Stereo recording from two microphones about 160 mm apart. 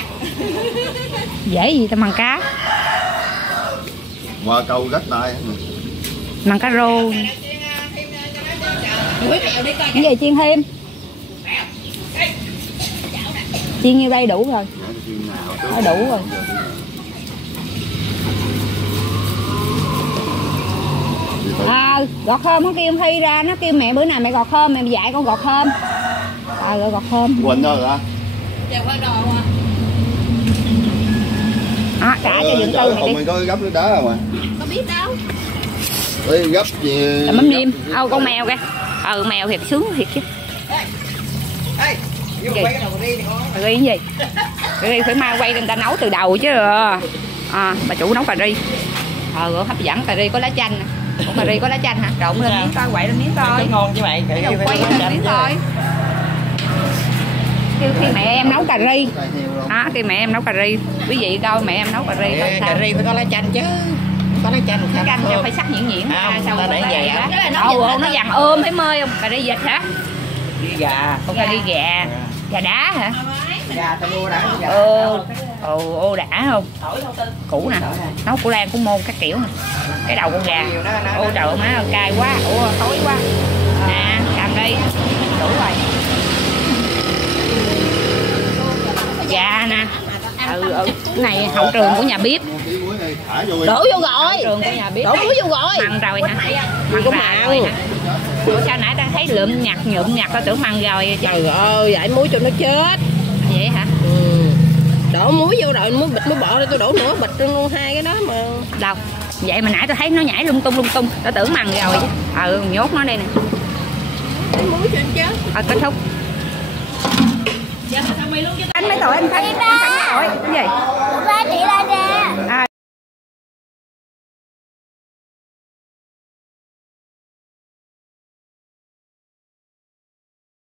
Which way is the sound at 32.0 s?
20° left (ahead or behind).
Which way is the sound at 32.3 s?
45° left (ahead or behind).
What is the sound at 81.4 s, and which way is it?
Speech, 5° right (ahead or behind).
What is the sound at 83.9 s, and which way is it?
Vehicle, 5° right (ahead or behind).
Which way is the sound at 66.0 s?
45° left (ahead or behind).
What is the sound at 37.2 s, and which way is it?
Speech, 35° left (ahead or behind).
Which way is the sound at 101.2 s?
50° left (ahead or behind).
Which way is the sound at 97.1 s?
50° left (ahead or behind).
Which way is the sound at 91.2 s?
20° left (ahead or behind).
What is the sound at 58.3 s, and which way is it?
Speech, 45° left (ahead or behind).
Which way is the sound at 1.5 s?
35° left (ahead or behind).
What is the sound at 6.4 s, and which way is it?
Speech, 5° left (ahead or behind).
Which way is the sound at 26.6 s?
35° left (ahead or behind).